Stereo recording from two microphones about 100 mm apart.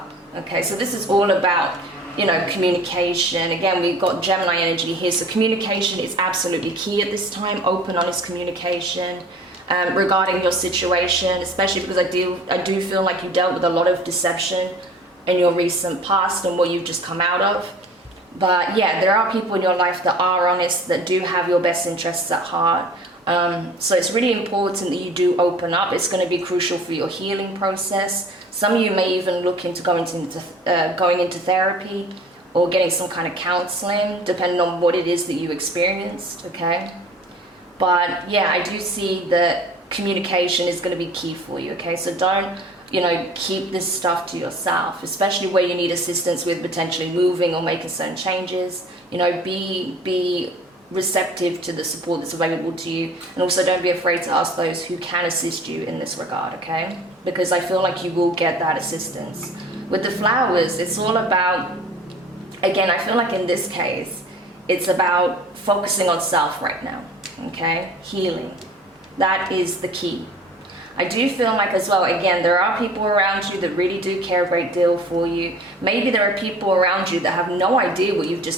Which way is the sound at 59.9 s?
60° right (ahead or behind).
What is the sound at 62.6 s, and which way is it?
A woman's voice, 60° right (ahead or behind).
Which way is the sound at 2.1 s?
60° right (ahead or behind).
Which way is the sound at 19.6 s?
55° right (ahead or behind).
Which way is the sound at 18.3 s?
60° right (ahead or behind).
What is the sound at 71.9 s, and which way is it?
Speech, 55° right (ahead or behind).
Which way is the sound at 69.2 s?
60° right (ahead or behind).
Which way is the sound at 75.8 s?
60° right (ahead or behind).